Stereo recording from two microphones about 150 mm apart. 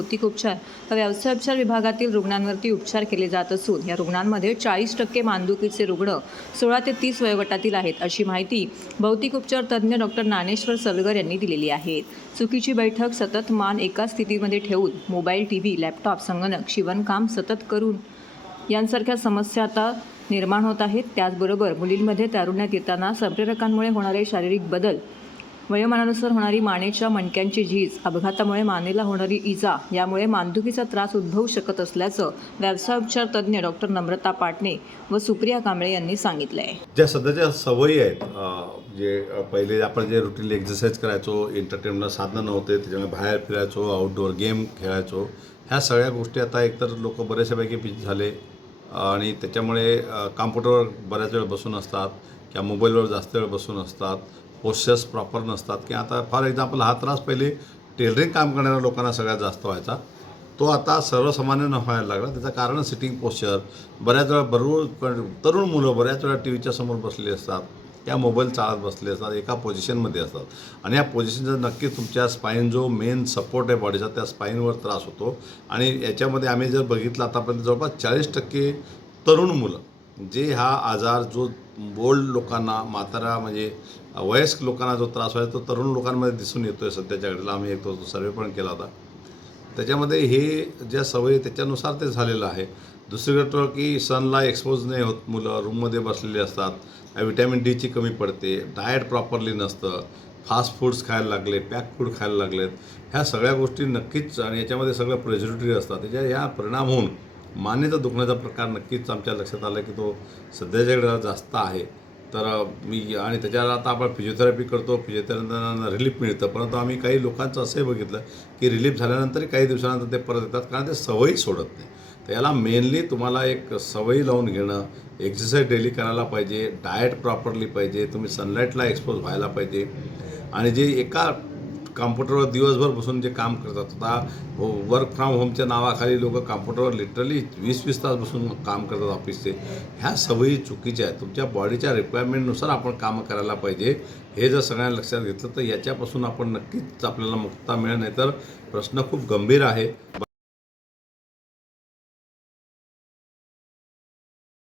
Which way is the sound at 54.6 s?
10° right (ahead or behind).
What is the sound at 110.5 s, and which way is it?
A man's voice, 10° right (ahead or behind).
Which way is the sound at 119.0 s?
10° right (ahead or behind).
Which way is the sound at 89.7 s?
10° right (ahead or behind).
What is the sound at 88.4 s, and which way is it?
A man's voice, 5° right (ahead or behind).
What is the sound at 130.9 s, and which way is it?
A man's voice, 10° right (ahead or behind).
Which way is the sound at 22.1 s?
10° left (ahead or behind).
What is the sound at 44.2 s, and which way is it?
A man's voice, 5° right (ahead or behind).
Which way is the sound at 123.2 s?
5° right (ahead or behind).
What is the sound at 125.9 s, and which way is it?
A man's voice, centre (ahead or behind).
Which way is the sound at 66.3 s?
5° right (ahead or behind).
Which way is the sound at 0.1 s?
5° left (ahead or behind).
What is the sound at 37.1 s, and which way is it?
Speech, 10° right (ahead or behind).